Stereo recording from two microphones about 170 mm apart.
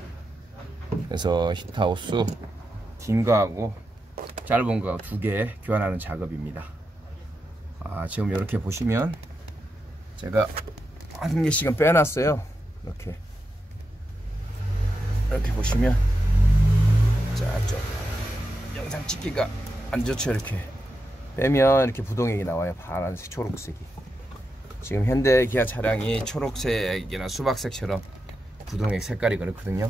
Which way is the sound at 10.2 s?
20° right (ahead or behind).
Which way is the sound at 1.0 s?
25° right (ahead or behind).